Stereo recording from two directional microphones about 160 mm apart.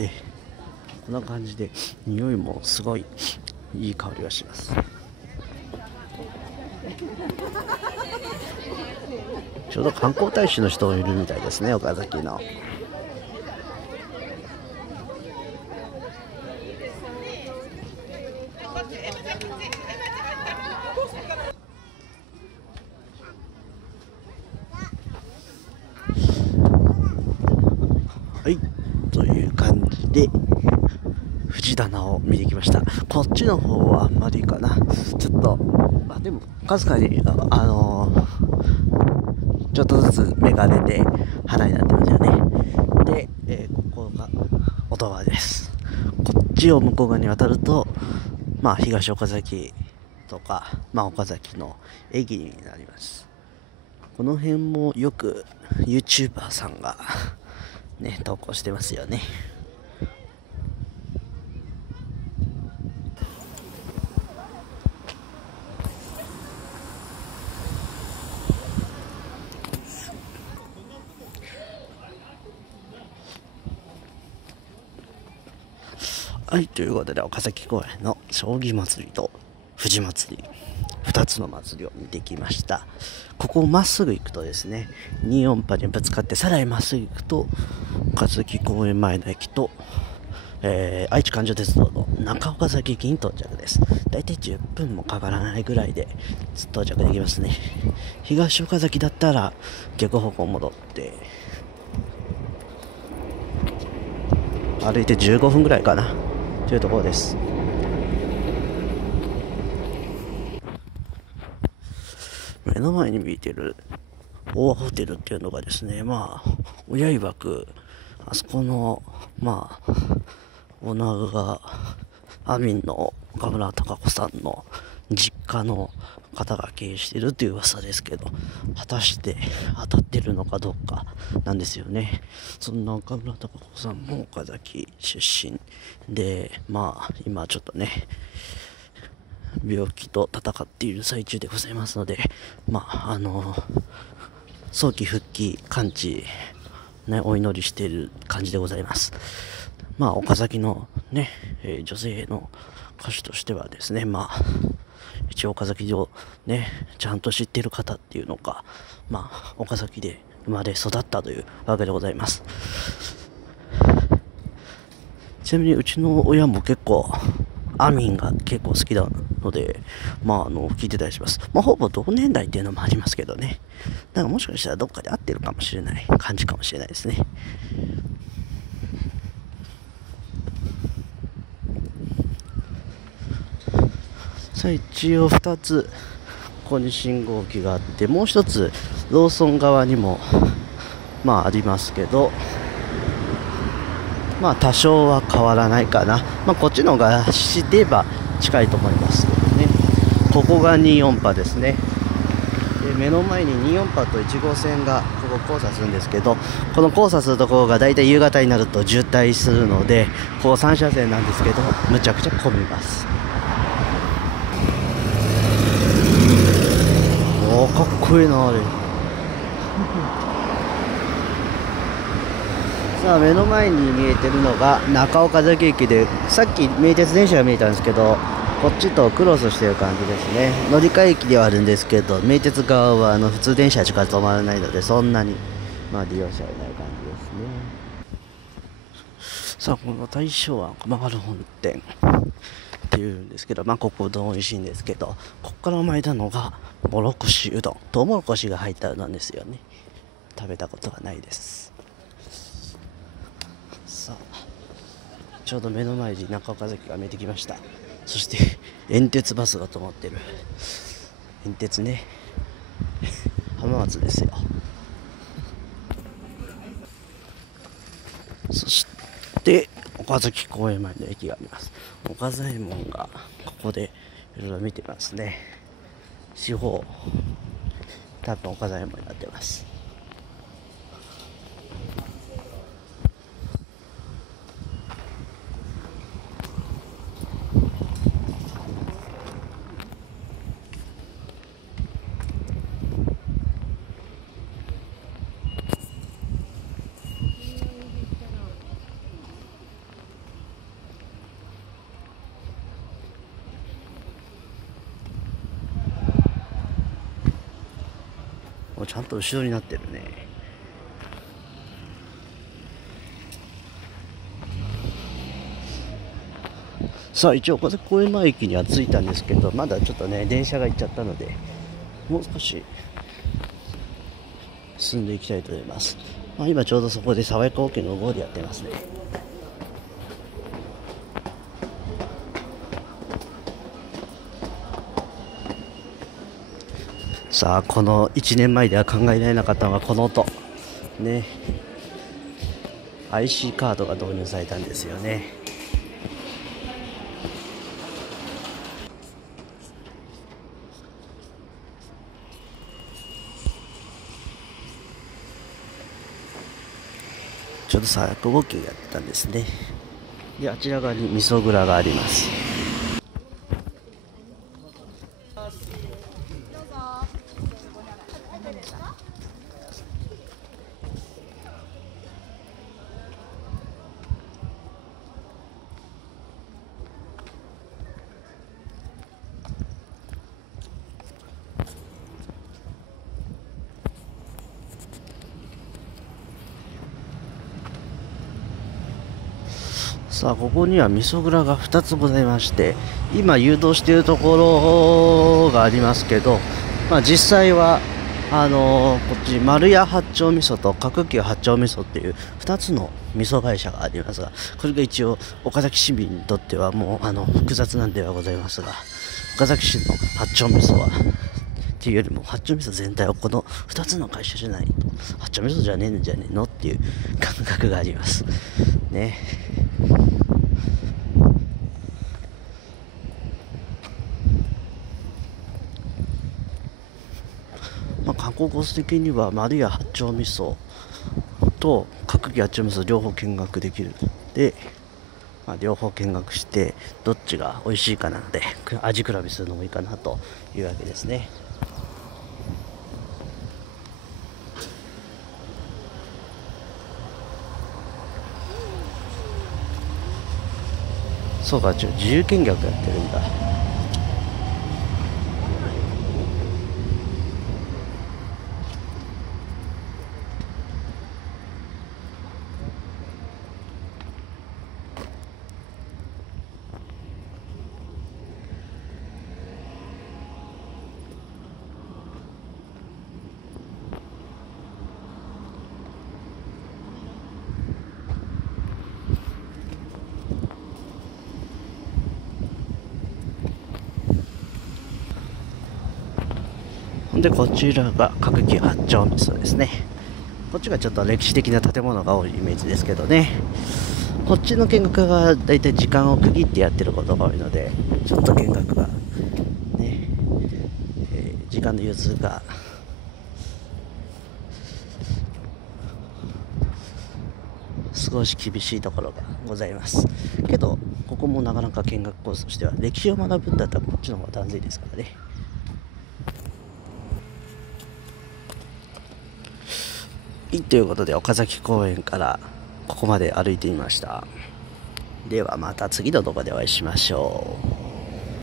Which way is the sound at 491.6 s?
60° right (ahead or behind).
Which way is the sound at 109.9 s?
60° right (ahead or behind).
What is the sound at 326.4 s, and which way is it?
Speech, 50° right (ahead or behind).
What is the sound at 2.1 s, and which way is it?
Speech, 40° right (ahead or behind).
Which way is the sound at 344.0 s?
20° right (ahead or behind).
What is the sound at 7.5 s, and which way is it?
Chatter, 50° left (ahead or behind).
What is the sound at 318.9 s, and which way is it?
Speech, 20° right (ahead or behind).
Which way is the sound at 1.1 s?
15° right (ahead or behind).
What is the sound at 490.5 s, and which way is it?
Speech, 15° right (ahead or behind).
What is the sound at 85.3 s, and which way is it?
Speech, 35° right (ahead or behind).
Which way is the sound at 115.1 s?
50° right (ahead or behind).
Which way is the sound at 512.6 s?
35° right (ahead or behind).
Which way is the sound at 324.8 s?
35° right (ahead or behind).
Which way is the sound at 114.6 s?
50° right (ahead or behind).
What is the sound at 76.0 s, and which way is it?
Speech, 50° right (ahead or behind).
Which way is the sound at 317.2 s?
50° right (ahead or behind).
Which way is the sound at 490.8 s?
35° right (ahead or behind).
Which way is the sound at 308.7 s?
5° left (ahead or behind).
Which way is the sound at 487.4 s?
55° right (ahead or behind).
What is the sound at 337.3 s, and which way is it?
Speech, 65° right (ahead or behind).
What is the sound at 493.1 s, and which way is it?
Speech, 45° right (ahead or behind).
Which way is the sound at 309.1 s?
Centre (ahead or behind).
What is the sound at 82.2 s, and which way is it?
Speech, 40° right (ahead or behind).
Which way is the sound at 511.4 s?
45° right (ahead or behind).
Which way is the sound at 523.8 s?
20° right (ahead or behind).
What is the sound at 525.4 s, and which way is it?
Speech, 20° right (ahead or behind).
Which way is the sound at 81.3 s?
30° right (ahead or behind).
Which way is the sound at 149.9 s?
60° right (ahead or behind).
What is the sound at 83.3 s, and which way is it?
Speech, 55° right (ahead or behind).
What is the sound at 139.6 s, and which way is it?
Speech, 55° right (ahead or behind).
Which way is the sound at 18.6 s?
70° right (ahead or behind).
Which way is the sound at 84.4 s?
5° right (ahead or behind).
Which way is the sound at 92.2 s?
45° right (ahead or behind).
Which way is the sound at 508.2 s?
40° right (ahead or behind).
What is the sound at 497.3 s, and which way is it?
Speech, 25° right (ahead or behind).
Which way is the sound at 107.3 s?
65° right (ahead or behind).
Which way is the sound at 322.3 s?
30° right (ahead or behind).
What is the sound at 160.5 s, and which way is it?
Speech, 50° right (ahead or behind).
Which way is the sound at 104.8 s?
55° right (ahead or behind).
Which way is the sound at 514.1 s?
25° right (ahead or behind).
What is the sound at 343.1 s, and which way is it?
Speech, 30° right (ahead or behind).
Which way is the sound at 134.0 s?
50° right (ahead or behind).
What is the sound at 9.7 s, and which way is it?
Speech, 35° right (ahead or behind).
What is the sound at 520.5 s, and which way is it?
Speech, 55° right (ahead or behind).